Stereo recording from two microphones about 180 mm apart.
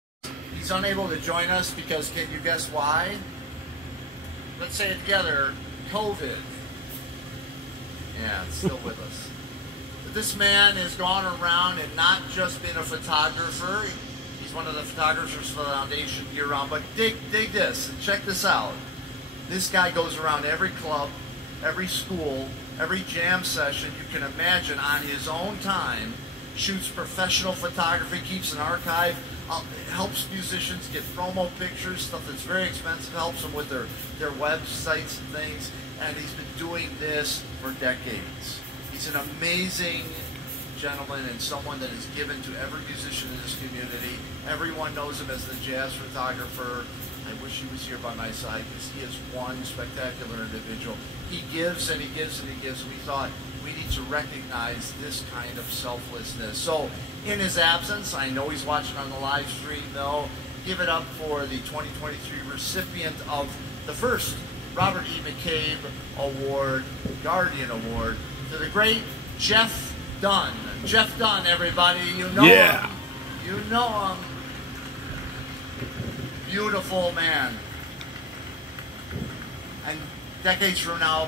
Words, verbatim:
He's unable to join us because, can you guess why? Let's say it together, COVID. Yeah, it's still with us. But this man has gone around and not just been a photographer. He's one of the photographers for the foundation year-round. But dig, dig this and check this out. This guy goes around every club, every school, every jam session you can imagine on his own time, shoots professional photography, keeps an archive, uh, helps musicians get promo pictures, stuff that's very expensive, helps them with their, their websites and things, and he's been doing this for decades. He's an amazing gentleman and someone that is given to every musician in this community. Everyone knows him as the jazz photographer. I wish he was here by my side because he is one spectacular individual. He gives and he gives and he gives. We thought we need to recognize this kind of selflessness. So in his absence, I know he's watching on the live stream though, give it up for the twenty twenty-three recipient of the first Robert E. McCabe Award, Guardian Award, to the great Jeff Dunn. Jeff Dunn, everybody, you know yeah. him. You know him. Beautiful man. And decades from now,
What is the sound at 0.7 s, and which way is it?
Speech, 20° right (ahead or behind).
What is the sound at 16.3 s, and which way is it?
Speech, 15° right (ahead or behind).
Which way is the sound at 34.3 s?
15° right (ahead or behind).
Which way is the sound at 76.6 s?
20° right (ahead or behind).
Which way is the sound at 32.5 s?
15° right (ahead or behind).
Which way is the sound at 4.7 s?
25° right (ahead or behind).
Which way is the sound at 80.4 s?
25° right (ahead or behind).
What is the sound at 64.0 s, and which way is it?
Speech, 15° right (ahead or behind).